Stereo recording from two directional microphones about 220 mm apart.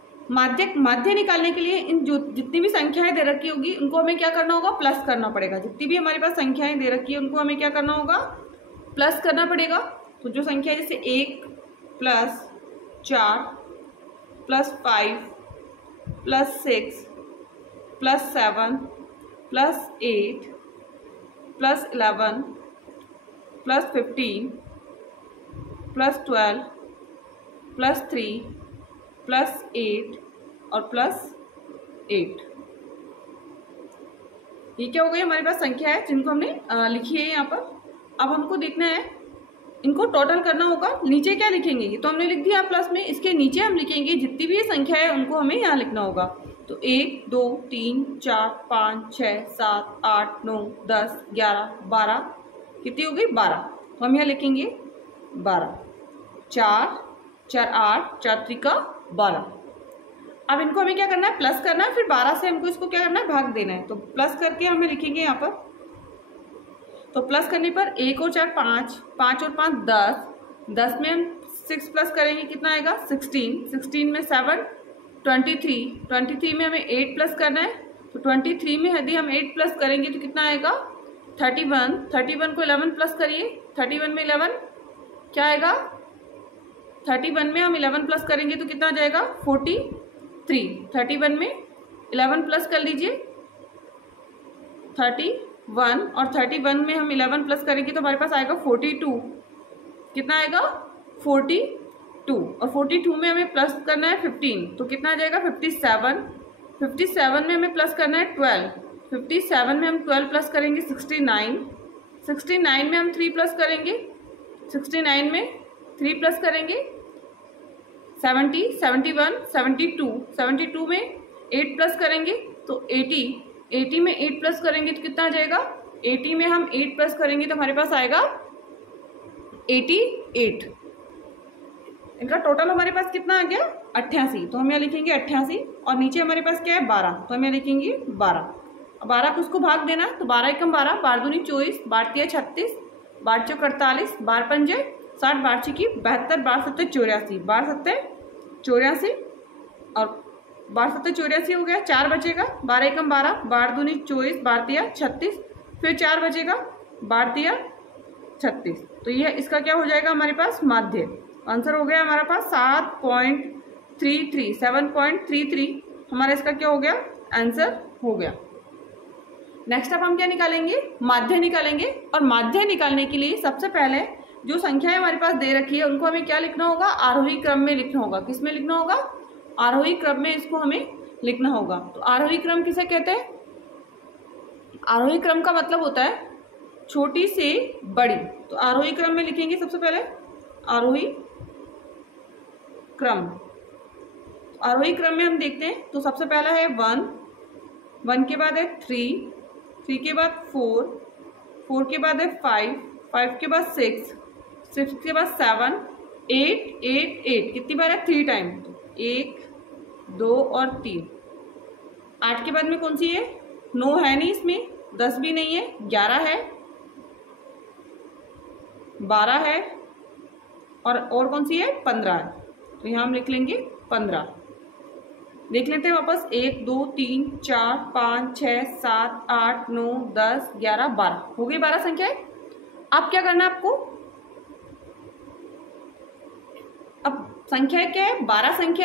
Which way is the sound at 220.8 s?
25° left (ahead or behind).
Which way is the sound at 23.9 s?
25° left (ahead or behind).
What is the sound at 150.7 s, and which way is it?
A woman's voice, 20° left (ahead or behind).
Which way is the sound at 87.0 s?
25° left (ahead or behind).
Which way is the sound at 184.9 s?
20° left (ahead or behind).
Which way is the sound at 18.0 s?
25° left (ahead or behind).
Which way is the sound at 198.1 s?
25° left (ahead or behind).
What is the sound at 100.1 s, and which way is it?
A woman's voice, 20° left (ahead or behind).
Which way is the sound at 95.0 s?
25° left (ahead or behind).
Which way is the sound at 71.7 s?
25° left (ahead or behind).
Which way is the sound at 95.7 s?
25° left (ahead or behind).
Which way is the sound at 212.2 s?
25° left (ahead or behind).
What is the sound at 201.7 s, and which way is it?
A woman's voice, 25° left (ahead or behind).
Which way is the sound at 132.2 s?
20° left (ahead or behind).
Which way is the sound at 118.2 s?
20° left (ahead or behind).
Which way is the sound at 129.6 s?
20° left (ahead or behind).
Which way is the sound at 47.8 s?
25° left (ahead or behind).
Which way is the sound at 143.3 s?
20° left (ahead or behind).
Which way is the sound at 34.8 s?
25° left (ahead or behind).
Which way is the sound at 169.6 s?
20° left (ahead or behind).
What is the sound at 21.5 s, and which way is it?
A woman's voice, 25° left (ahead or behind).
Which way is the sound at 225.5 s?
25° left (ahead or behind).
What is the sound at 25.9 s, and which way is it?
A woman's voice, 25° left (ahead or behind).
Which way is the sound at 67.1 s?
25° left (ahead or behind).